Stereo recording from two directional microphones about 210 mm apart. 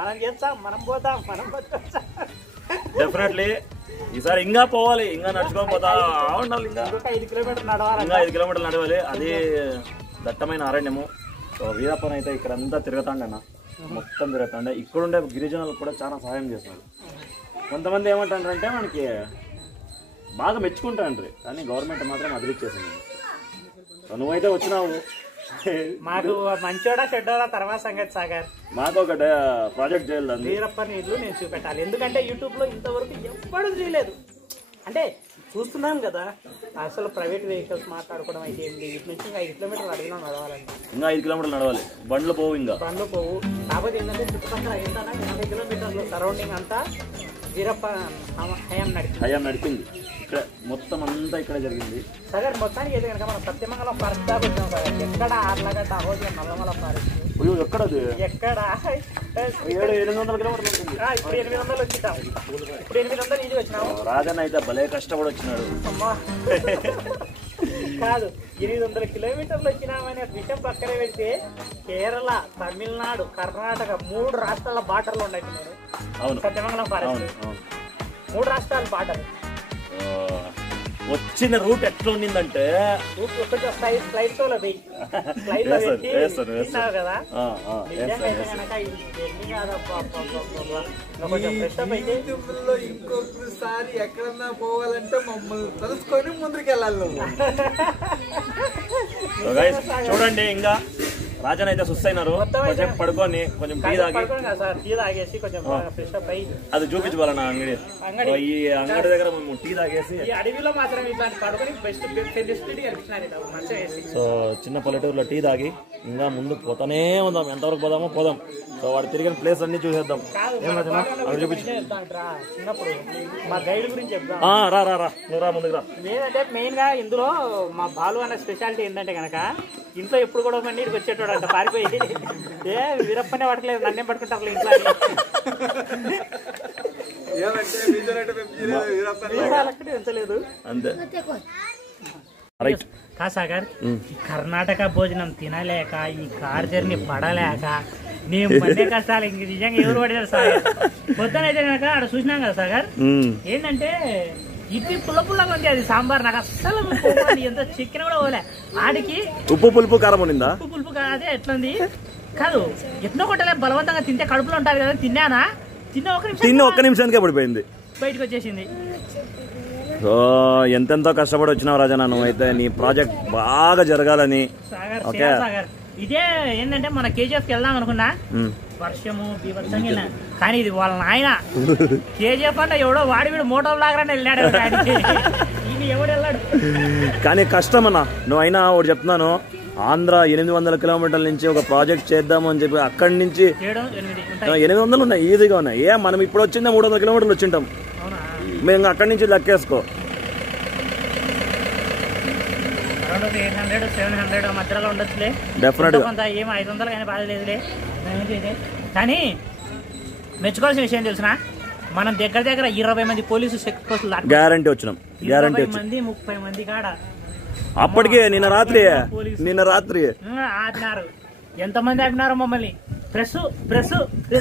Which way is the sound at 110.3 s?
50° right (ahead or behind).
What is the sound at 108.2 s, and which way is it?
Speech, 40° right (ahead or behind).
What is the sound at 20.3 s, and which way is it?
A man's voice, 5° left (ahead or behind).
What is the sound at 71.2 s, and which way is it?
Speech, 10° right (ahead or behind).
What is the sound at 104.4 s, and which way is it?
Speech, 10° right (ahead or behind).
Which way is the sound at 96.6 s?
Centre (ahead or behind).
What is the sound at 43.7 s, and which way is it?
A man's voice, 15° right (ahead or behind).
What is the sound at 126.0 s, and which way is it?
Speech, 15° right (ahead or behind).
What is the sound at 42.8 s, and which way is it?
A man's voice, 15° right (ahead or behind).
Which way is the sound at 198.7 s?
15° left (ahead or behind).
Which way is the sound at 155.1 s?
10° right (ahead or behind).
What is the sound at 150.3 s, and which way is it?
Speech, 10° left (ahead or behind).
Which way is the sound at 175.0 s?
15° left (ahead or behind).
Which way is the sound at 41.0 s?
Centre (ahead or behind).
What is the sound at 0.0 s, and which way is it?
Speech, 15° right (ahead or behind).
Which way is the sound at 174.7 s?
Centre (ahead or behind).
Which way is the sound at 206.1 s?
Centre (ahead or behind).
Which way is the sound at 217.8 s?
10° left (ahead or behind).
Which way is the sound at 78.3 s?
Centre (ahead or behind).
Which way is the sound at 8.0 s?
Centre (ahead or behind).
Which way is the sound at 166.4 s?
15° left (ahead or behind).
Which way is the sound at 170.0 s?
10° left (ahead or behind).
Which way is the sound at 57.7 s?
10° right (ahead or behind).